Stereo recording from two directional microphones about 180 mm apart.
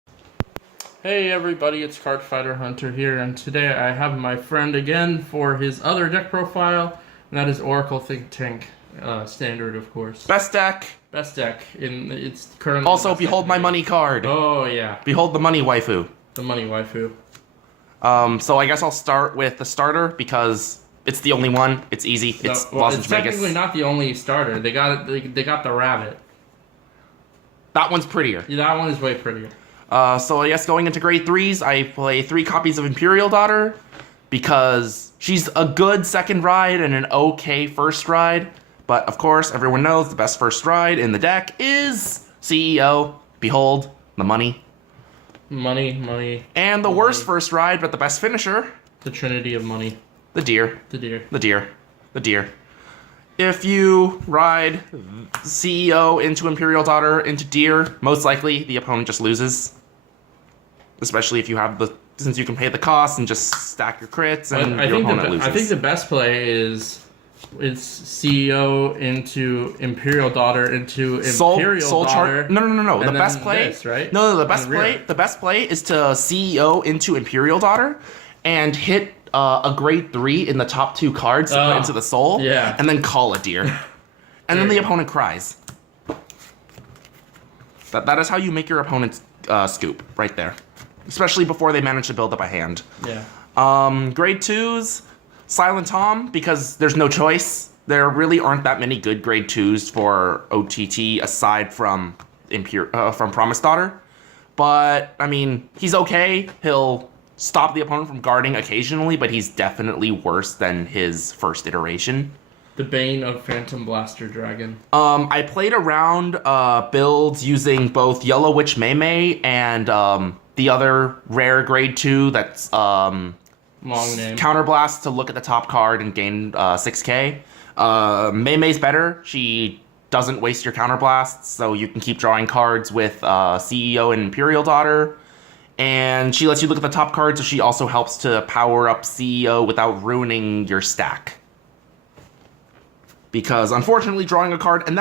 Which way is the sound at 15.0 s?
10° right (ahead or behind).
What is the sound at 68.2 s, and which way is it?
Speech, 60° left (ahead or behind).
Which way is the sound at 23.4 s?
60° left (ahead or behind).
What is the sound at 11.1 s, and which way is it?
Speech, 60° left (ahead or behind).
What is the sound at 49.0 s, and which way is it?
Speech, 65° left (ahead or behind).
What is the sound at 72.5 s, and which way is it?
Speech, 25° right (ahead or behind).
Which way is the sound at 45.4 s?
60° left (ahead or behind).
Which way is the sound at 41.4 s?
15° right (ahead or behind).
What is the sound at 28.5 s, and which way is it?
Speech, 60° left (ahead or behind).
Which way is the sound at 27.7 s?
5° right (ahead or behind).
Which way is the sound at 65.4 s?
60° left (ahead or behind).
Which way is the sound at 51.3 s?
10° right (ahead or behind).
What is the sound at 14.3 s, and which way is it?
Speech, 60° left (ahead or behind).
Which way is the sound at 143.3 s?
25° right (ahead or behind).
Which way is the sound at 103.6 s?
20° right (ahead or behind).